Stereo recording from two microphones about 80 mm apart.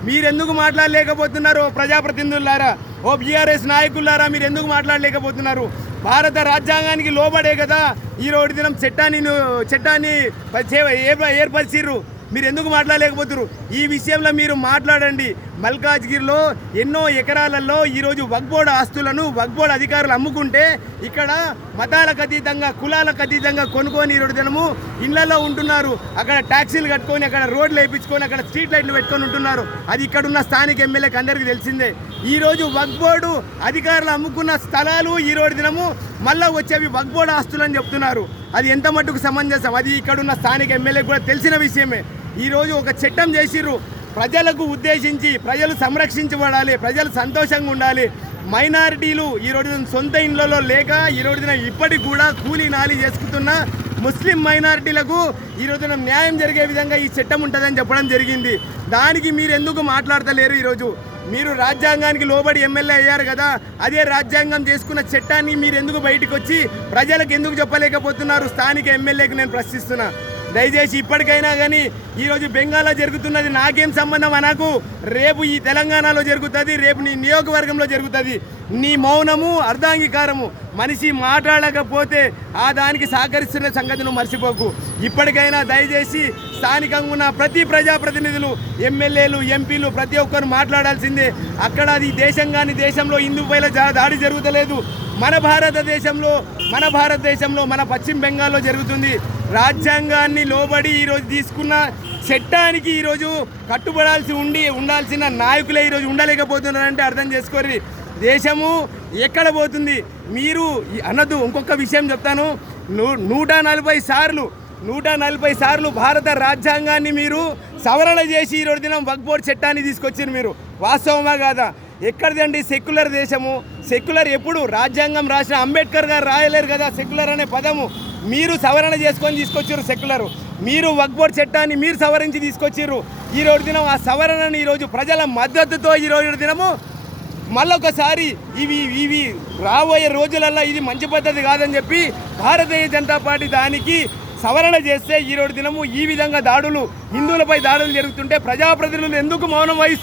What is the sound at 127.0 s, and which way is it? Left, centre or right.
Speech, left.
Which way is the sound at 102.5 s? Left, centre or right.
Left.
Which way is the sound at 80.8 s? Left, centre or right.
Left.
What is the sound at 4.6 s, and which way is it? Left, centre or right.
A man's voice, left.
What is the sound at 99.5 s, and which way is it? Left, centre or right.
Speech, left.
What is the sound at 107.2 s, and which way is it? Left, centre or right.
Speech, left.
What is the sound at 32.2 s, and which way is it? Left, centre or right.
A man's voice, left.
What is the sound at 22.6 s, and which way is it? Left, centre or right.
A man's voice, left.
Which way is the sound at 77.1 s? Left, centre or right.
Left.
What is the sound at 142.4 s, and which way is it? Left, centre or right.
A man's voice, left.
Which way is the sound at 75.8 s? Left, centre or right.
Left.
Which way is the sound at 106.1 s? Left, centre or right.
Left.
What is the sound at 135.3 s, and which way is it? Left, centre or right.
A man's voice, left.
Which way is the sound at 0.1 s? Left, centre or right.
Left.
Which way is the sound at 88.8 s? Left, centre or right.
Left.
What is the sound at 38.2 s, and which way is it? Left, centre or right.
A man's voice, left.